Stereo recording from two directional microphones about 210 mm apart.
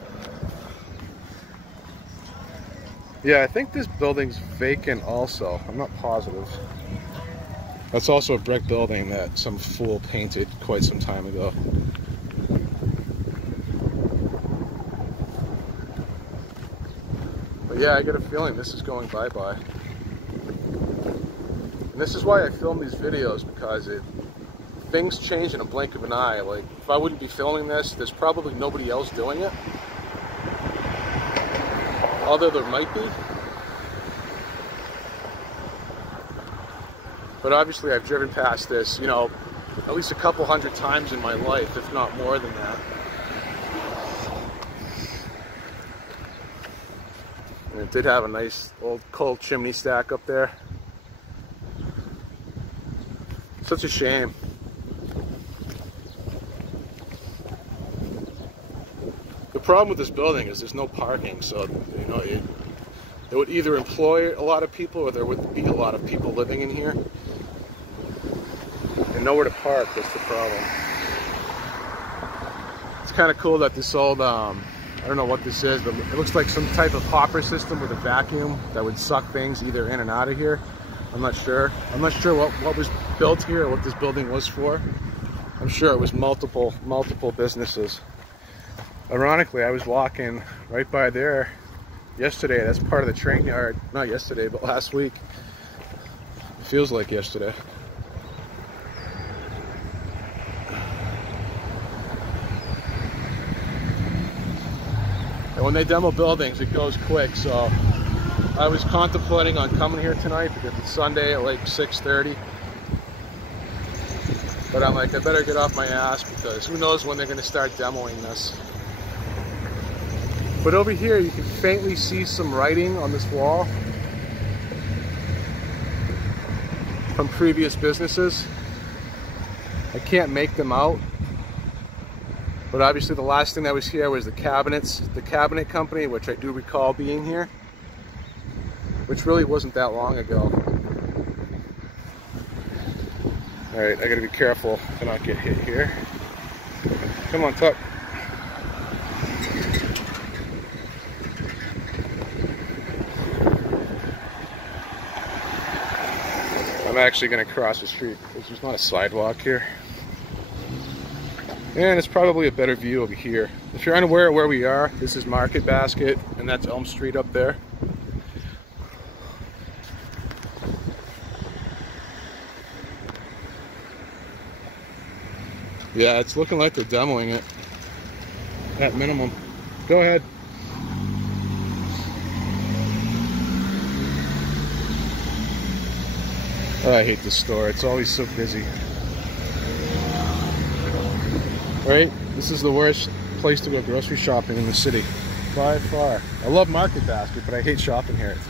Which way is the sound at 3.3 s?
Centre (ahead or behind).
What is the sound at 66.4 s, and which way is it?
Speech, 25° right (ahead or behind).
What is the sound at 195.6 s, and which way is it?
Speech, 20° right (ahead or behind).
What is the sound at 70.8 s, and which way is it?
Vehicle, 45° left (ahead or behind).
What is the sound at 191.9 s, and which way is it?
Speech, 20° right (ahead or behind).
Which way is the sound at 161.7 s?
Centre (ahead or behind).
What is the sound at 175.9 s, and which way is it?
Speech, 35° right (ahead or behind).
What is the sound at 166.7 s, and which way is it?
Speech, 10° right (ahead or behind).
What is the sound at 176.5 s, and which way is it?
Speech, 35° right (ahead or behind).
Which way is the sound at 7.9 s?
30° right (ahead or behind).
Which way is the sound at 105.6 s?
25° right (ahead or behind).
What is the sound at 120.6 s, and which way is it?
Speech, 10° right (ahead or behind).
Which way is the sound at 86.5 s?
10° right (ahead or behind).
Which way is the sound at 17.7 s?
20° right (ahead or behind).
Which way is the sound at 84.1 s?
30° right (ahead or behind).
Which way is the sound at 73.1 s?
20° right (ahead or behind).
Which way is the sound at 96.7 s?
30° right (ahead or behind).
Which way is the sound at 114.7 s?
20° right (ahead or behind).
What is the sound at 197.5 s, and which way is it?
Speech, 15° right (ahead or behind).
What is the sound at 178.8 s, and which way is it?
Speech, 45° right (ahead or behind).